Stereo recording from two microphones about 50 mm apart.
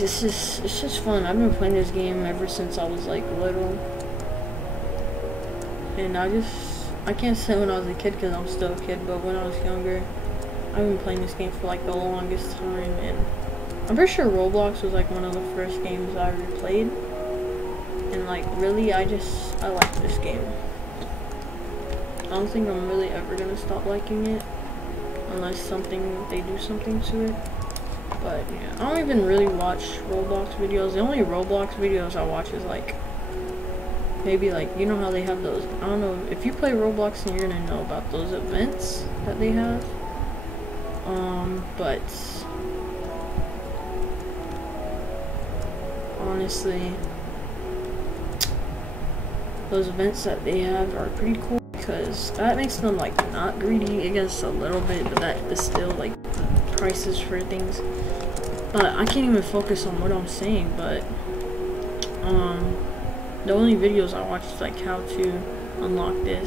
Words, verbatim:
This is, it's just fun. I've been playing this game ever since I was like little. And I just, I can't say when I was a kid because I'm still a kid, but when I was younger, I've been playing this game for like the longest time. And I'm pretty sure Roblox was like one of the first games I ever played. And like really, I just, I like this game. I don't think I'm really ever gonna stop liking it unless something, they do something to it. But yeah, I don't even really watch Roblox videos. The only Roblox videos I watch is like, maybe like, you know how they have those, I don't know, if you play Roblox then you're gonna know about those events that they have. Um, but honestly, those events that they have are pretty cool because that makes them like not greedy, I guess a little bit, but that is still like prices for things. But I can't even focus on what I'm saying, but um the only videos I watch is like how to unlock this,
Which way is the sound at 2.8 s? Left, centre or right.
Centre.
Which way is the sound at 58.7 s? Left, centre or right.
Centre.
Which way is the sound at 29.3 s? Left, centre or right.
Right.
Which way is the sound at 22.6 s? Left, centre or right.
Centre.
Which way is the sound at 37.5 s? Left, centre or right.
Centre.